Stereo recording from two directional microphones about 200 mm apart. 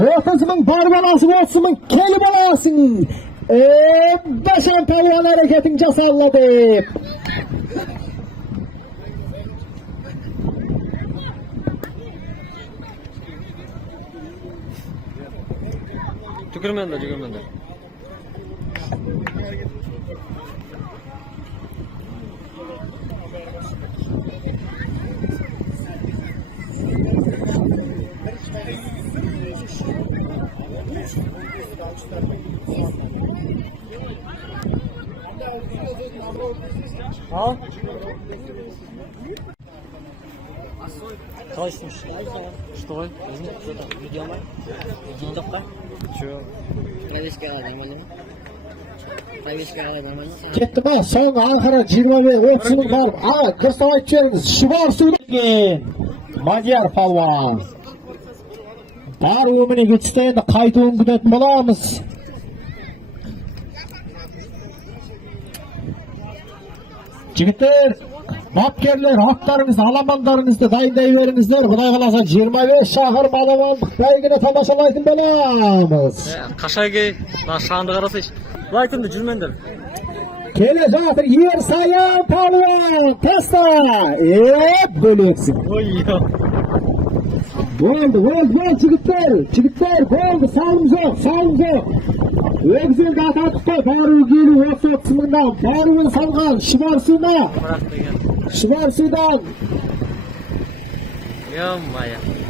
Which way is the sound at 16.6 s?
Centre (ahead or behind).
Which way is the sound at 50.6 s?
45° left (ahead or behind).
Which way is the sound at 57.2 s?
40° right (ahead or behind).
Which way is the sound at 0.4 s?
35° left (ahead or behind).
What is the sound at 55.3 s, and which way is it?
A man's voice, 15° right (ahead or behind).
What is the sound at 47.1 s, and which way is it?
Speech, 45° right (ahead or behind).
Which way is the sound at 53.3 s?
20° left (ahead or behind).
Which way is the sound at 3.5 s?
40° left (ahead or behind).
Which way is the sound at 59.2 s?
45° right (ahead or behind).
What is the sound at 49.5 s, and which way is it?
Speech, 45° right (ahead or behind).